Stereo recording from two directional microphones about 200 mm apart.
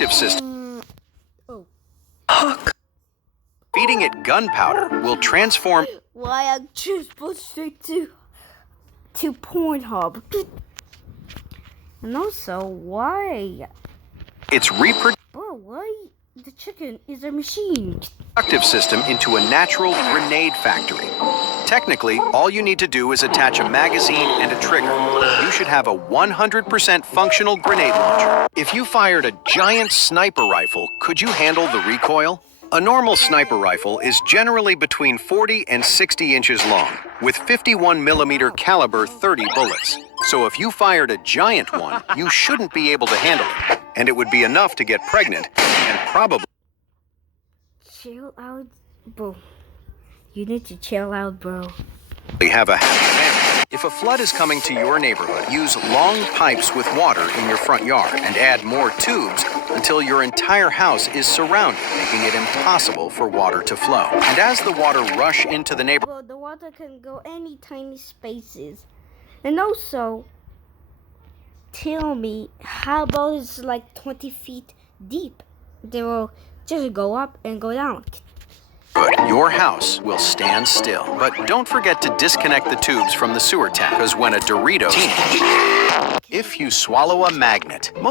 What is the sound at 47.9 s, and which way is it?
Speech, centre (ahead or behind).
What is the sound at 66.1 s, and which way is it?
A woman's voice, centre (ahead or behind).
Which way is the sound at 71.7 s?
Centre (ahead or behind).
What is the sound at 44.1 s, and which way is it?
Speech, 50° left (ahead or behind).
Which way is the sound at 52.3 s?
50° left (ahead or behind).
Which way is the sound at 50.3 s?
Centre (ahead or behind).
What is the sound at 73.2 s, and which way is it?
A woman's voice, 5° right (ahead or behind).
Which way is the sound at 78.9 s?
50° left (ahead or behind).